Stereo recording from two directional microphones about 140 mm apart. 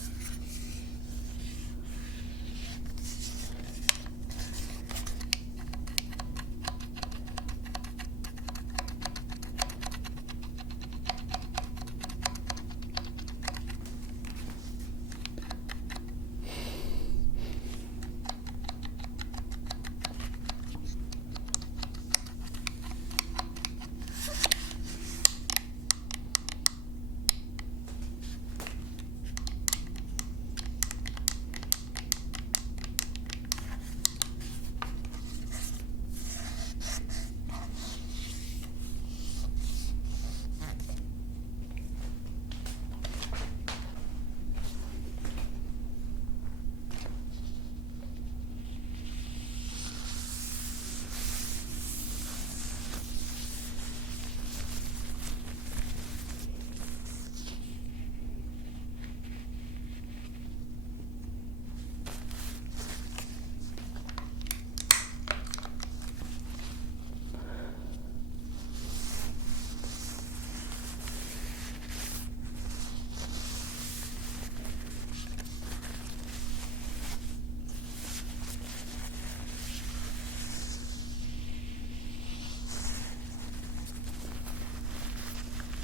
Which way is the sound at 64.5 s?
30° left (ahead or behind).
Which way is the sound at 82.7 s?
20° left (ahead or behind).